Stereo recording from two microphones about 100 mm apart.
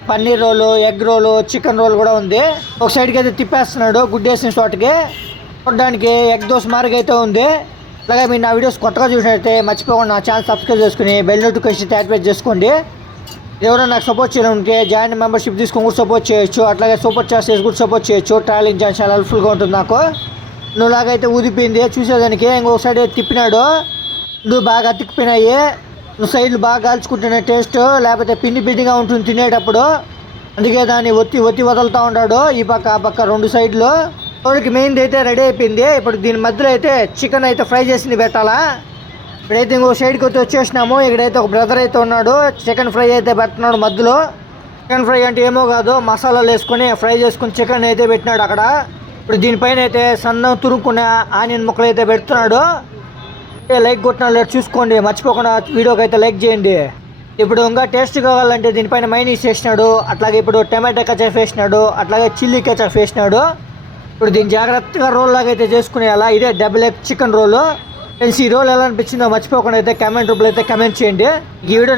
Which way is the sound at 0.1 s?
55° left (ahead or behind).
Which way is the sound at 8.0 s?
50° left (ahead or behind).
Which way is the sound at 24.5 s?
50° left (ahead or behind).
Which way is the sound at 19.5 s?
50° left (ahead or behind).